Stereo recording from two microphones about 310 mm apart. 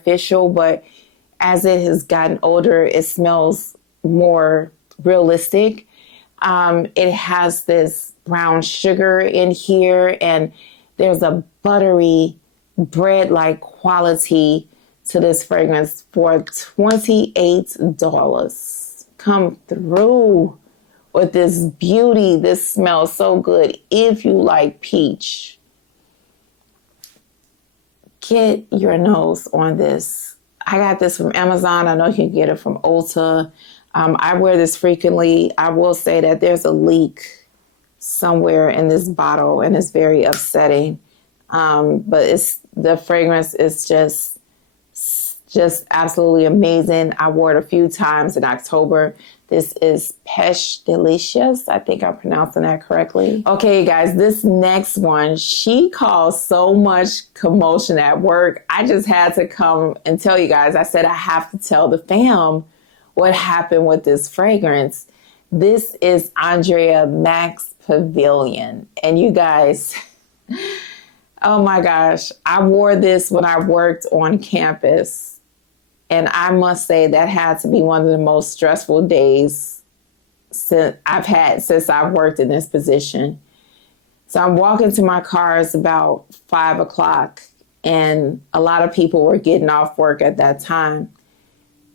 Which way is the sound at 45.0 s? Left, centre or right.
Left.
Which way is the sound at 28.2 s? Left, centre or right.
Left.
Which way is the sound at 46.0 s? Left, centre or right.
Left.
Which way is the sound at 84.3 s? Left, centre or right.
Left.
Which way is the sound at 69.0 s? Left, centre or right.
Left.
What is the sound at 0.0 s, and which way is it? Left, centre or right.
Speech, left.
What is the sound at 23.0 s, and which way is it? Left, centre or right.
Speech, left.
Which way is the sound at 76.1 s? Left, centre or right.
Left.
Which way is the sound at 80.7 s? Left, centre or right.
Left.